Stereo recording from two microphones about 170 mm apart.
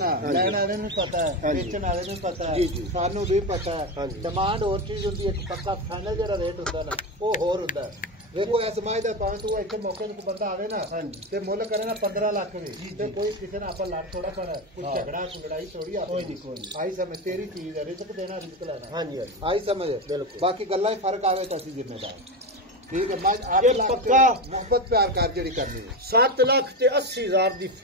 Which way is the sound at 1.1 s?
50° right (ahead or behind).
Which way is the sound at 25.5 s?
55° right (ahead or behind).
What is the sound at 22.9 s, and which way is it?
A man's voice, 60° right (ahead or behind).